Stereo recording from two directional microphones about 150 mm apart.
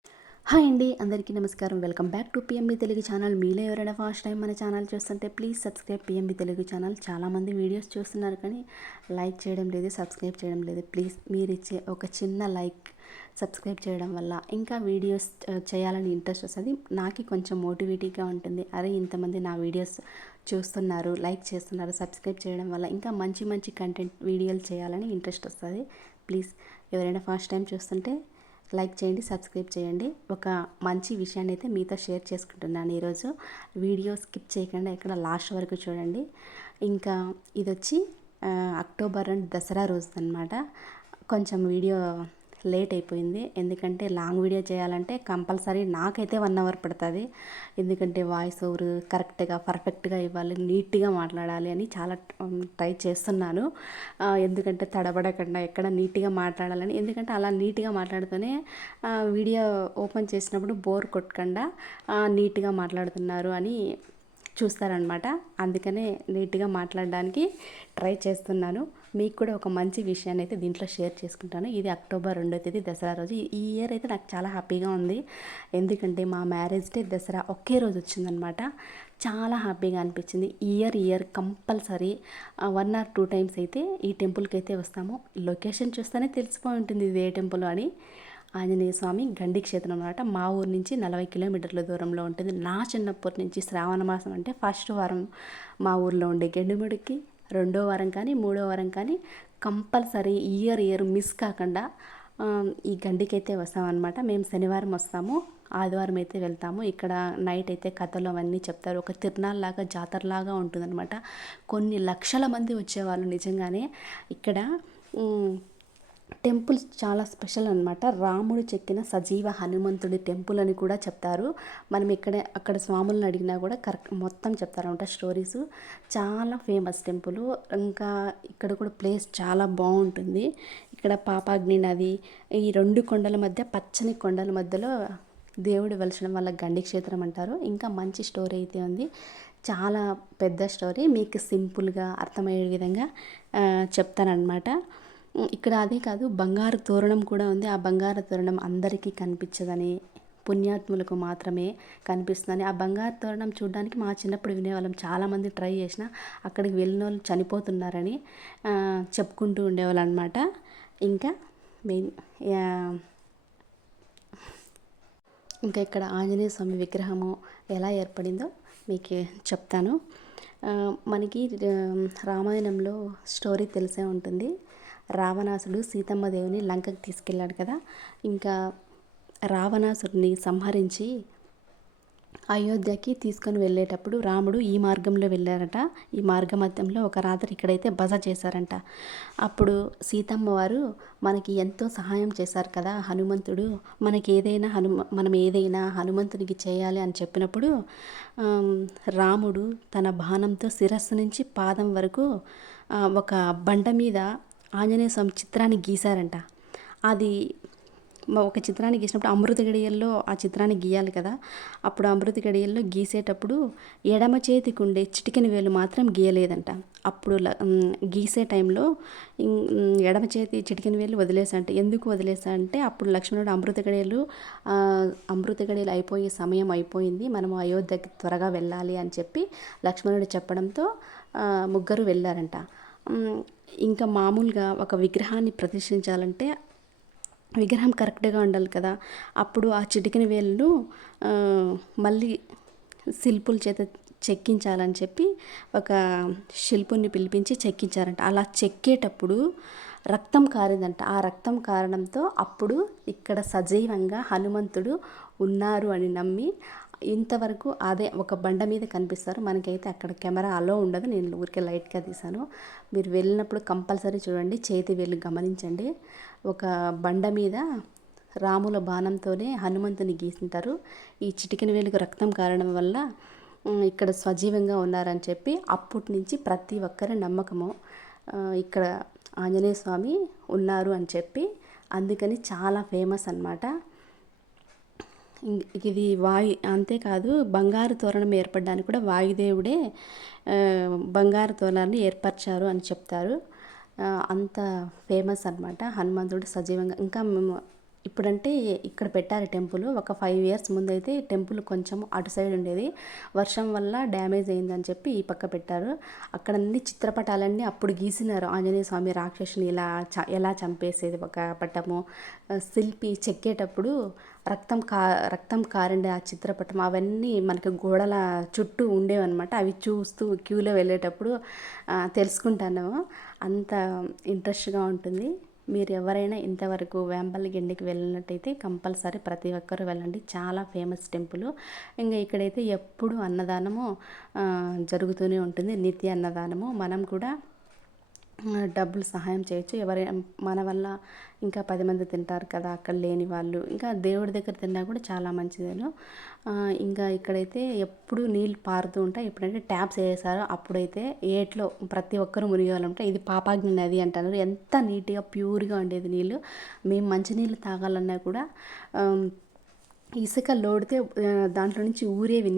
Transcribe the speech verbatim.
Hi అండి, అందరికీ నమస్కారం. Welcome back to PMB Telugu channel. మీలో ఎవరైనా ఫస్ట్ టైం మన ఛానల్ చూస్తుంటే please subscribe PMB Telugu channel. చాలామంది వీడియోస్ చూస్తున్నారు కానీ లైక్ చేయడం లేదు, సబ్స్క్రైబ్ చేయడం లేదు. ప్లీజ్ మీరు ఇచ్చే ఒక చిన్న లైక్, సబ్స్క్రైబ్ చేయడం వల్ల ఇంకా వీడియోస్ చేయాలని ఇంట్రెస్ట్ వస్తుంది. నాకు కొంచెం మోటివేటివ్గా ఉంటుంది. అరే ఇంతమంది నా వీడియోస్ చూస్తున్నారు, లైక్ చేస్తున్నారు, సబ్స్క్రైబ్ చేయడం వల్ల ఇంకా మంచి మంచి కంటెంట్ వీడియోలు చేయాలని ఇంట్రెస్ట్ వస్తుంది. ప్లీజ్ ఎవరైనా ఫస్ట్ టైం చూస్తుంటే లైక్ చేయండి, సబ్స్క్రైబ్ చేయండి. ఒక మంచి విషయాన్ని అయితే మీతో షేర్ చేసుకుంటున్నాను ఈరోజు. వీడియో స్కిప్ చేయకుండా ఇక్కడ లాస్ట్ వరకు చూడండి. ఇంకా ఇది వచ్చి అక్టోబర్ రెండు దసరా రోజు అనమాట. కొంచెం వీడియో లేట్ అయిపోయింది, ఎందుకంటే లాంగ్ వీడియో చేయాలంటే కంపల్సరీ నాకైతే వన్ అవర్ పడుతుంది. ఎందుకంటే వాయిస్ ఓవర్ కరెక్ట్గా పర్ఫెక్ట్గా ఇవ్వాలి, నీట్గా మాట్లాడాలి అని చాలా ట్రై చేస్తున్నాను. ఎందుకంటే తడబడకుండా ఎక్కడ నీట్గా మాట్లాడాలని, ఎందుకంటే అలా నీట్గా మాట్లాడుతూనే వీడియో ఓపెన్ చేసినప్పుడు బోర్ కొట్టకుండా నీట్గా మాట్లాడుతున్నారు అని చూస్తారనమాట. అందుకనే నీట్గా మాట్లాడడానికి ట్రై చేస్తున్నాను. మీకు కూడా ఒక మంచి విషయాన్ని అయితే దీంట్లో షేర్ చేసుకుంటాను. ఇది అక్టోబర్ రెండో తేదీ దసరా రోజు. ఈ ఇయర్ అయితే నాకు చాలా హ్యాపీగా ఉంది, ఎందుకంటే మా మ్యారేజ్ డే దసరా ఒకే రోజు వచ్చిందనమాట. చాలా హ్యాపీగా అనిపించింది. Year year compulsory one or two times అయితే ఈ టెంపుల్కి అయితే వస్తాము. లొకేషన్ చూస్తేనే తెలిసిపోయి ఉంటుంది ఇది ఏ టెంపుల్ అని. ఆంజనేయ స్వామి గండి క్షేత్రం అనమాట. మా ఊరు నుంచి నలభై కిలోమీటర్ల దూరంలో ఉంటుంది. నా చిన్నప్పటి నుంచి శ్రావణ మాసం అంటే ఫస్ట్ వారం మా ఊర్లో ఉండే గండిముడికి, రెండో వారం కానీ మూడో వారం కానీ కంపల్సరీ ఇయర్ ఇయర్ మిస్ కాకుండా ఈ గండికి అయితే వస్తామన్నమాట. మేము శనివారం వస్తాము, ఆదివారం అయితే వెళ్తాము. ఇక్కడ నైట్ అయితే కథలు అవన్నీ చెప్తారు. ఒక తిరునాళ్ళలాగా, జాతరలాగా ఉంటుందన్నమాట. కొన్ని లక్షల మంది వచ్చేవాళ్ళు నిజంగానే. ఇక్కడ టెంపుల్ చాలా స్పెషల్ అనమాట. రాముడు చెక్కిన సజీవ హనుమంతుడి టెంపుల్ అని కూడా చెప్తారు. మనం ఇక్కడ అక్కడ స్వాములను అడిగినా కూడా కరెక్ట్ మొత్తం చెప్తారనమాట స్టోరీస్. చాలా ఫేమస్ టెంపుల్. ఇంకా ఇక్కడ కూడా ప్లేస్ చాలా బాగుంటుంది. ఇక్కడ పాపాగ్ని నది, ఈ రెండు కొండల మధ్య, పచ్చని కొండల మధ్యలో దేవుడు వెలచడం వల్ల గండి క్షేత్రం అంటారు. ఇంకా మంచి స్టోరీ అయితే ఉంది, చాలా పెద్ద స్టోరీ. మీకు సింపుల్గా అర్థమయ్యే విధంగా చెప్తానన్నమాట. ఇక్కడ అదే కాదు, బంగారు తోరణం కూడా ఉంది. ఆ బంగారు తోరణం అందరికీ కనిపించదని, పుణ్యాత్ములకు మాత్రమే కనిపిస్తుందని. ఆ బంగారు తోరణం చూడడానికి మా చిన్నప్పుడు వినేవాళ్ళం. చాలామంది ట్రై చేసిన అక్కడికి వెళ్ళిన వాళ్ళు చనిపోతున్నారని చెప్పుకుంటూ ఉండేవాళ్ళు అనమాట. ఇంకా మెయిన్ ఇంకా ఇక్కడ ఆంజనేయ స్వామి విగ్రహము ఎలా ఏర్పడిందో మీకు చెప్తాను. మనకి రామాయణంలో స్టోరీ తెలిసే ఉంటుంది. రావణాసుడు సీతమ్మ దేవుని లంకకి తీసుకెళ్ళాడు కదా. ఇంకా రావణాసుడిని సంహరించి అయోధ్యకి తీసుకొని వెళ్ళేటప్పుడు రాముడు ఈ మార్గంలో వెళ్ళారట. ఈ మార్గ మధ్యంలో ఒక రాత్రి ఇక్కడైతే బస చేశారంట. అప్పుడు సీతమ్మ వారు మనకి ఎంతో సహాయం చేశారు కదా హనుమంతుడు, మనకి ఏదైనా హనుమ మనం ఏదైనా హనుమంతునికి చేయాలి అని చెప్పినప్పుడు రాముడు తన బాణంతో శిరస్సు నుంచి పాదం వరకు ఒక బండ మీద ఆంజనేయ స్వామి చిత్రాన్ని గీశారంట. అది ఒక చిత్రాన్ని గీసినప్పుడు అమృత గడియల్లో ఆ చిత్రాన్ని గీయాలి కదా, అప్పుడు అమృత గడియల్లో గీసేటప్పుడు ఎడమ చేతికి ఉండే చిటికెన వేలు మాత్రం గీయలేదంట. అప్పుడు గీసే టైంలో ఎడమ చేతి చిటికెన వేలు వదిలేసంట. ఎందుకు వదిలేసా అంటే అప్పుడు లక్ష్మణుడు అమృత గడియలు అమృత గడియలు అయిపోయే సమయం అయిపోయింది, మనము అయోధ్యకి త్వరగా వెళ్ళాలి అని చెప్పి లక్ష్మణుడు చెప్పడంతో ముగ్గురు వెళ్ళారంట. ఇంకా మామూలుగా ఒక విగ్రహాన్ని ప్రతిష్ఠించాలంటే విగ్రహం కరెక్ట్గా ఉండాలి కదా, అప్పుడు ఆ చిటికెన వేళ్ళు మళ్ళీ శిల్పుల చేత చెక్కించాలని చెప్పి ఒక శిల్పుని పిలిపించి చెక్కించారంట. అలా చెక్కేటప్పుడు రక్తం కారిందంట. ఆ రక్తం కారణంతో అప్పుడు ఇక్కడ సజీవంగా హనుమంతుడు ఉన్నారు అని నమ్మి ఇంతవరకు అదే ఒక బండ మీద కనిపిస్తారు. మనకైతే అక్కడ కెమెరా అలో ఉండదు, నేను ఊరికే లైట్గా తీసాను. మీరు వెళ్ళినప్పుడు కంపల్సరీ చూడండి, చేతి వేళ్ళు గమనించండి. ఒక బండ మీద రాముల బాణంతోనే హనుమంతుని గీసింటారు. ఈ చిటికెన వేలుకు రక్తం కారణం వల్ల ఇక్కడ సజీవంగా ఉన్నారని చెప్పి అప్పటి నుంచి ప్రతి ఒక్కరి నమ్మకము ఇక్కడ ఆంజనేయ స్వామి ఉన్నారు అని చెప్పి, అందుకని చాలా ఫేమస్ అన్నమాట. ఇది వాయు అంతేకాదు బంగారు తోరణం ఏర్పడడానికి కూడా వాయుదేవుడే బంగారు తోరణాన్ని ఏర్పరిచారు అని చెప్తారు. అంత ఫేమస్ అన్నమాట హనుమంతుడు సజీవంగా. ఇంకా ఇప్పుడంటే ఇక్కడ పెట్టారు టెంపుల్, ఒక ఫైవ్ ఇయర్స్ ముందైతే టెంపుల్ కొంచెం అటు సైడ్ ఉండేది, వర్షం వల్ల డ్యామేజ్ అయిందని చెప్పి ఈ పక్క పెట్టారు. అక్కడ అన్ని చిత్రపటాలన్నీ అప్పుడు గీసినారు. ఆంజనేయ స్వామి రాక్షసుని ఇలా చ ఎలా చంపేసేది ఒక పటము, శిల్పి చెక్కేటప్పుడు రక్తం కా రక్తం కారండి ఆ చిత్రపటం, అవన్నీ మనకి గోడల చుట్టూ ఉండేవన్నమాట. అవి చూస్తూ క్యూలో వెళ్ళేటప్పుడు తెలుసుకుంటాను, అంత ఇంట్రెస్ట్గా ఉంటుంది. మీరు ఎవరైనా ఇంతవరకు వేంపల్లి గిండికి వెళ్ళినట్టయితే కంపల్సరీ ప్రతి ఒక్కరు వెళ్ళండి, చాలా ఫేమస్ టెంపుల్. ఇంకా ఇక్కడైతే ఎప్పుడు అన్నదానము జరుగుతూనే ఉంటుంది, నిత్య అన్నదానము. మనం కూడా డబ్బులు సహాయం చేయొచ్చు, ఎవరైనా మన వల్ల ఇంకా పది మంది తింటారు కదా అక్కడ లేని వాళ్ళు, ఇంకా దేవుడి దగ్గర తిన్నా కూడా చాలా మంచిదేను. ఇంకా ఇక్కడైతే ఎప్పుడు నీళ్ళు పారుతూ ఉంటాయి. ఎప్పుడంటే ట్యాప్స్ వేసారో అప్పుడైతే ఏట్లో ప్రతి ఒక్కరు మునిగేవాళ్ళంటే, ఇది పాపాగ్ని నది అంటారు. ఎంత నీట్గా ప్యూర్గా ఉండేది నీళ్ళు. మేము మంచినీళ్ళు తాగాలన్నా కూడా ఇసుక లోడితే దాంట్లో నుంచి ఊరేవి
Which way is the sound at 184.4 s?
50° right (ahead or behind).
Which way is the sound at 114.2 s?
40° right (ahead or behind).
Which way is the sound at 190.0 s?
30° right (ahead or behind).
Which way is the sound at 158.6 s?
10° right (ahead or behind).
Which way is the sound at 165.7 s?
25° right (ahead or behind).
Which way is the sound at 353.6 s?
30° right (ahead or behind).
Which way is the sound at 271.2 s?
30° right (ahead or behind).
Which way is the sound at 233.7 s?
35° right (ahead or behind).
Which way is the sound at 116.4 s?
20° right (ahead or behind).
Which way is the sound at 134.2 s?
15° right (ahead or behind).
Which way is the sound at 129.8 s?
35° right (ahead or behind).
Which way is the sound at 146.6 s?
45° right (ahead or behind).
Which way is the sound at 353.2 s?
40° right (ahead or behind).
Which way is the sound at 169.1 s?
50° right (ahead or behind).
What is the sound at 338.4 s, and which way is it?
A woman's voice, 10° right (ahead or behind).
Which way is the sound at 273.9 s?
25° right (ahead or behind).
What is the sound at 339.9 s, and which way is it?
Speech, 15° right (ahead or behind).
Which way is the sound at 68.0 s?
15° right (ahead or behind).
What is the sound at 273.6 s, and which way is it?
Speech, 15° right (ahead or behind).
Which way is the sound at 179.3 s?
50° right (ahead or behind).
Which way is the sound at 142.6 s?
45° right (ahead or behind).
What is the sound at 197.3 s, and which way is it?
Speech, 55° right (ahead or behind).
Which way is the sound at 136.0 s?
15° right (ahead or behind).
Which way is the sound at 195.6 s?
20° right (ahead or behind).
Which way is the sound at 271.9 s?
50° right (ahead or behind).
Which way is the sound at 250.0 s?
50° right (ahead or behind).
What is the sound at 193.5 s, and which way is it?
A woman's voice, 50° right (ahead or behind).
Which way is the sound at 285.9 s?
45° right (ahead or behind).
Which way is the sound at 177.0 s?
40° right (ahead or behind).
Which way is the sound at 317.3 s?
20° right (ahead or behind).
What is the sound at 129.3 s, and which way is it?
Speech, 55° right (ahead or behind).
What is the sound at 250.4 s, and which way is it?
A woman's voice, 30° right (ahead or behind).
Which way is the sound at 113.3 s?
5° right (ahead or behind).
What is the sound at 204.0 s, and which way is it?
A woman's voice, 55° right (ahead or behind).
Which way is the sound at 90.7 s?
10° right (ahead or behind).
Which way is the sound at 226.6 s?
25° right (ahead or behind).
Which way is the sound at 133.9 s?
30° right (ahead or behind).